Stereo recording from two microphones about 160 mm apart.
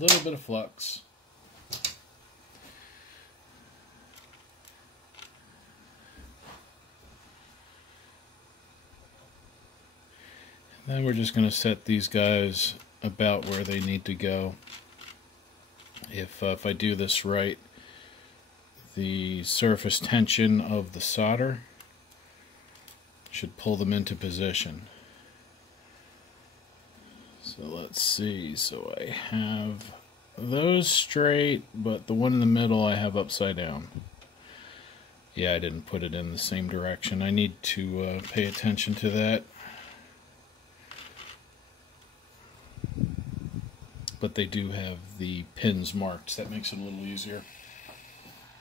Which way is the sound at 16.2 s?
45° left (ahead or behind).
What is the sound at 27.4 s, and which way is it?
Speech, 35° left (ahead or behind).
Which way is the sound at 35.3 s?
35° left (ahead or behind).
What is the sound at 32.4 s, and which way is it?
Speech, 30° left (ahead or behind).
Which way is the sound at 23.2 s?
45° left (ahead or behind).